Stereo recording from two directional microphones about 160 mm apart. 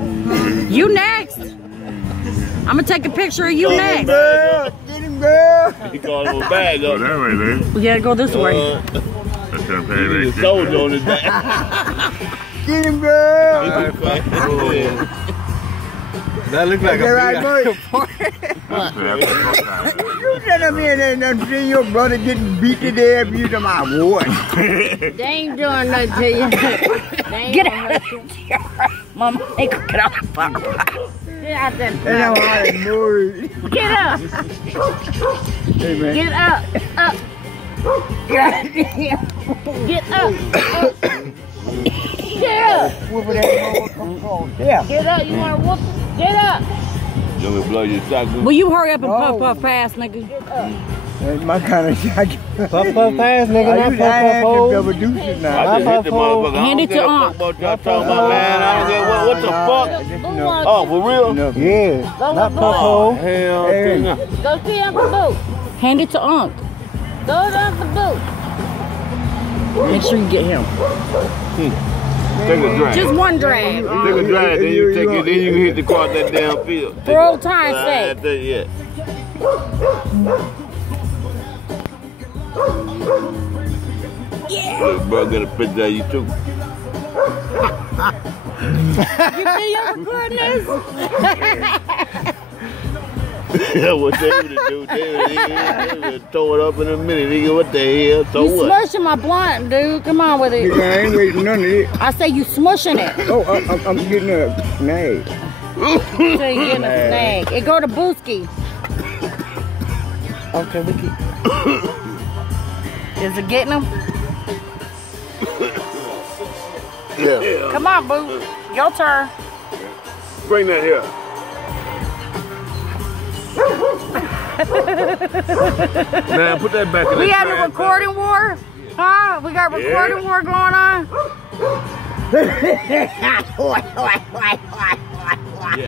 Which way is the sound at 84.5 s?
25° left (ahead or behind).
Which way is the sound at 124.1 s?
10° right (ahead or behind).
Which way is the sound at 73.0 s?
20° left (ahead or behind).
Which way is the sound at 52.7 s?
75° left (ahead or behind).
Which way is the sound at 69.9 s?
35° left (ahead or behind).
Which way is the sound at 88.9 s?
55° left (ahead or behind).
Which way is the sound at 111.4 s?
5° right (ahead or behind).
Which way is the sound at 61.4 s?
5° left (ahead or behind).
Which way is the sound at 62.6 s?
5° right (ahead or behind).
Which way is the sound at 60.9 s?
10° right (ahead or behind).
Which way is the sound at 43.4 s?
10° right (ahead or behind).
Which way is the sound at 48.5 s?
35° left (ahead or behind).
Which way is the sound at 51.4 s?
Centre (ahead or behind).